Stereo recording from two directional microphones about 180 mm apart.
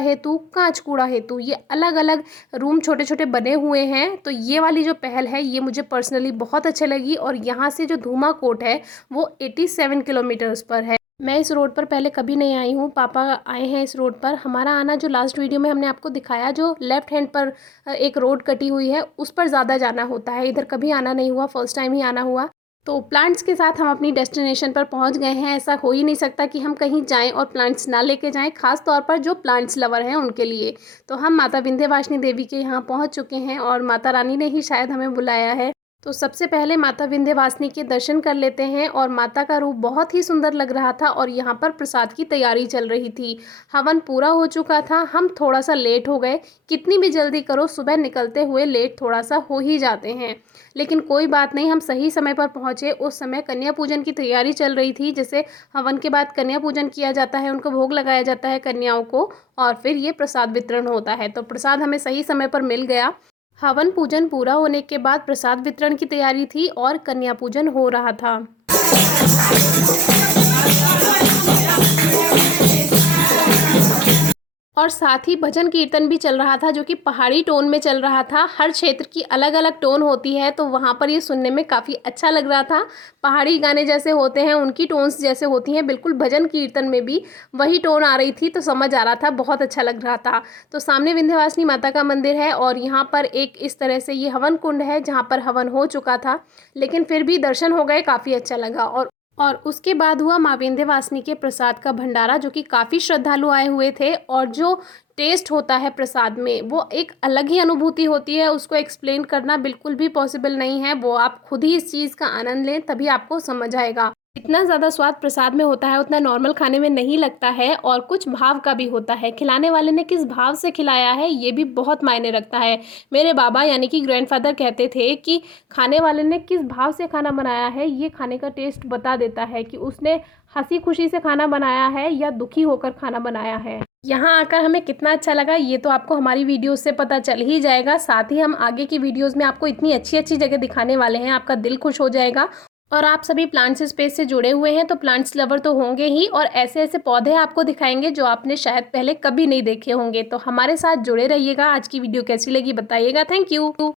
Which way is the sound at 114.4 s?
45° left (ahead or behind).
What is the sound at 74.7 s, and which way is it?
Speech, 40° left (ahead or behind).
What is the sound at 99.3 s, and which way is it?
A woman's voice, 35° left (ahead or behind).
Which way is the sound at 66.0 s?
30° left (ahead or behind).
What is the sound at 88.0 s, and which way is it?
A woman's voice, 20° left (ahead or behind).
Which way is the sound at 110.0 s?
20° left (ahead or behind).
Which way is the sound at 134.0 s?
40° left (ahead or behind).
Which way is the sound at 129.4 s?
25° left (ahead or behind).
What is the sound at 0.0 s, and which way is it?
A woman's voice, 25° left (ahead or behind).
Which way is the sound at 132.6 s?
25° left (ahead or behind).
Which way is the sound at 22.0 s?
20° left (ahead or behind).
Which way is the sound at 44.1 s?
25° left (ahead or behind).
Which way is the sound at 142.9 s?
35° left (ahead or behind).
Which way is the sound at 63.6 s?
30° left (ahead or behind).